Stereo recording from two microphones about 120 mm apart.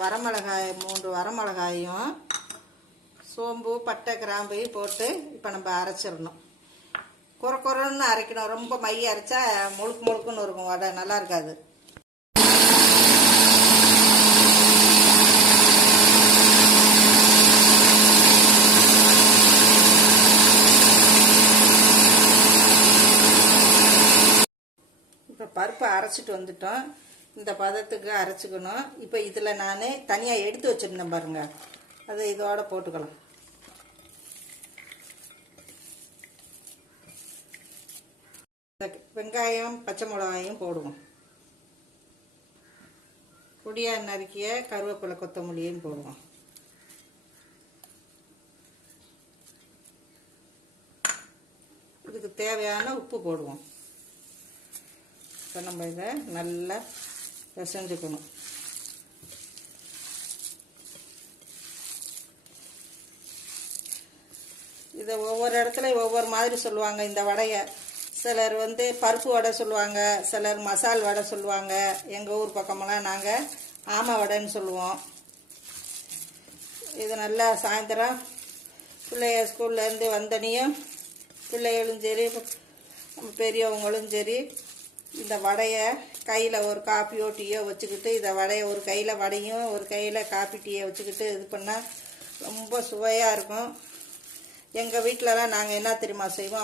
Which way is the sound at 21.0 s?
10° left (ahead or behind).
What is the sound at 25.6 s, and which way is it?
Speech, 40° right (ahead or behind).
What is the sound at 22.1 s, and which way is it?
Vacuum cleaner, 10° left (ahead or behind).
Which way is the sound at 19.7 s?
10° left (ahead or behind).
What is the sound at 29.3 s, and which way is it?
A woman's voice, 50° right (ahead or behind).